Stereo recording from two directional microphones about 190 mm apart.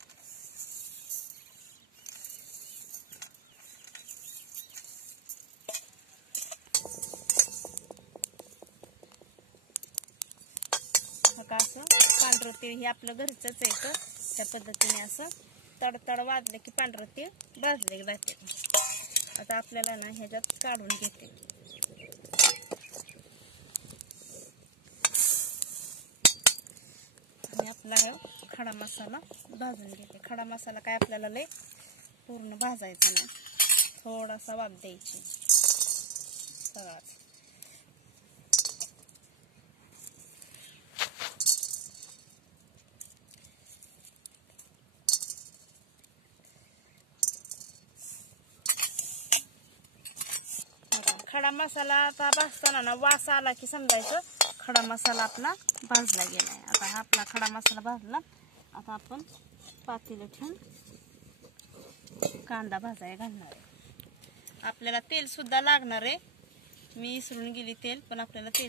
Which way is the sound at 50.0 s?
45° left (ahead or behind).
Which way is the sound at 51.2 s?
45° left (ahead or behind).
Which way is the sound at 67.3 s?
55° left (ahead or behind).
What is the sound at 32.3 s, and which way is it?
Cutlery, 40° left (ahead or behind).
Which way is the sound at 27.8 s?
45° left (ahead or behind).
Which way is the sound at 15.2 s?
45° left (ahead or behind).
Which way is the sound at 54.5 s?
15° left (ahead or behind).